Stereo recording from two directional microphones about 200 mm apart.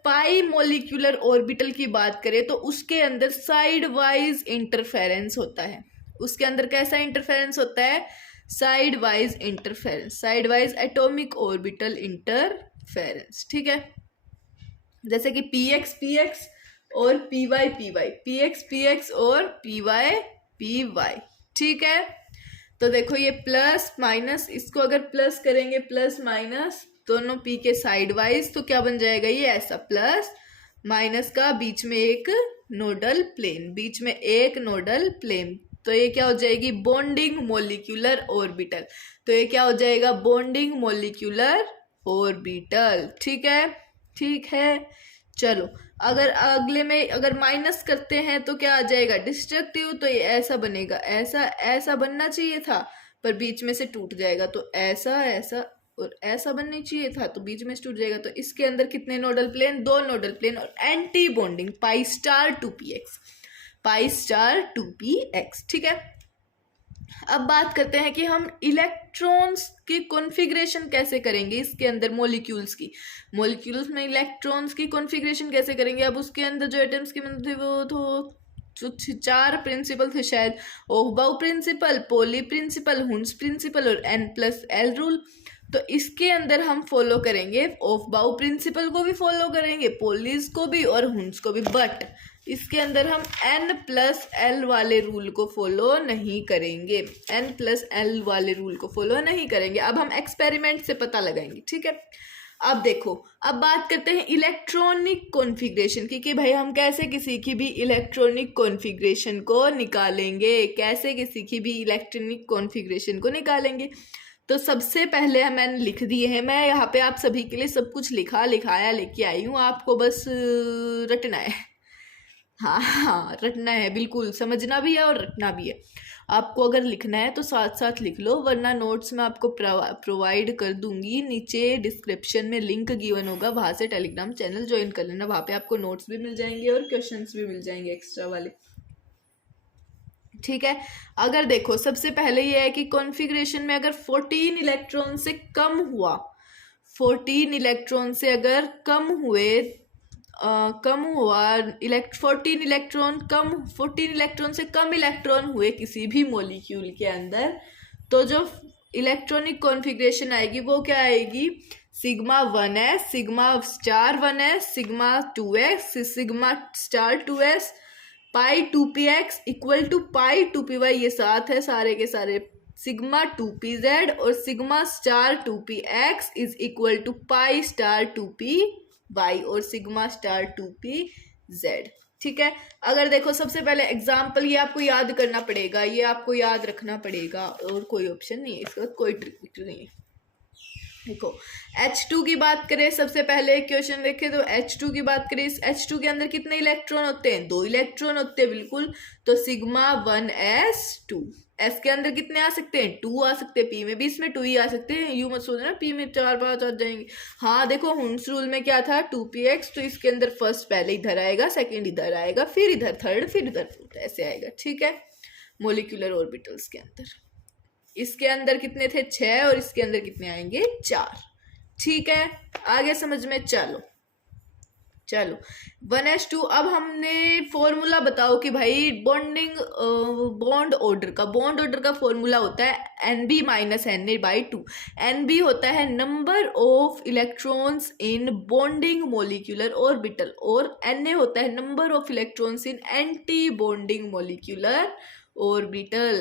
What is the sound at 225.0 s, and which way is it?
A woman's voice, 55° left (ahead or behind).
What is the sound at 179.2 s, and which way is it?
Speech, 50° left (ahead or behind).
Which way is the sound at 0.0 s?
50° left (ahead or behind).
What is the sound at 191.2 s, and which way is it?
Speech, 55° left (ahead or behind).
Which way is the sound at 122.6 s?
55° left (ahead or behind).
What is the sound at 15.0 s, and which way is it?
A woman's voice, 50° left (ahead or behind).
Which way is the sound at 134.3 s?
50° left (ahead or behind).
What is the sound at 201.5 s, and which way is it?
A woman's voice, 50° left (ahead or behind).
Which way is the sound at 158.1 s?
55° left (ahead or behind).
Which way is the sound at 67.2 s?
50° left (ahead or behind).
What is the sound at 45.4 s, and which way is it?
Speech, 50° left (ahead or behind).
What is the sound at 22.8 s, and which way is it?
Speech, 55° left (ahead or behind).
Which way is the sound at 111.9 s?
45° left (ahead or behind).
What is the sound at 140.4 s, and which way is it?
A woman's voice, 50° left (ahead or behind).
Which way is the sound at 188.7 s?
60° left (ahead or behind).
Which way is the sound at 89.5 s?
50° left (ahead or behind).